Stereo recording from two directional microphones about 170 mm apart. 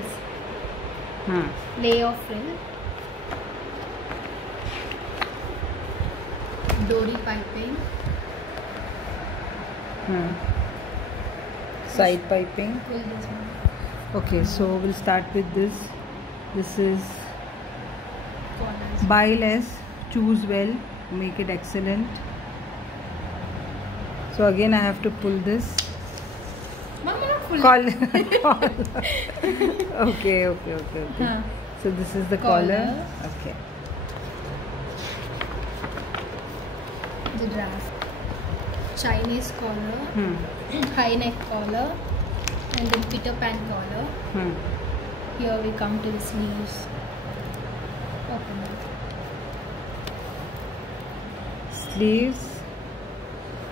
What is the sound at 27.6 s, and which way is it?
Speech, 15° left (ahead or behind).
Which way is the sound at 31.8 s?
15° left (ahead or behind).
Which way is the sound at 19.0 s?
15° left (ahead or behind).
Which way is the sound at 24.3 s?
15° left (ahead or behind).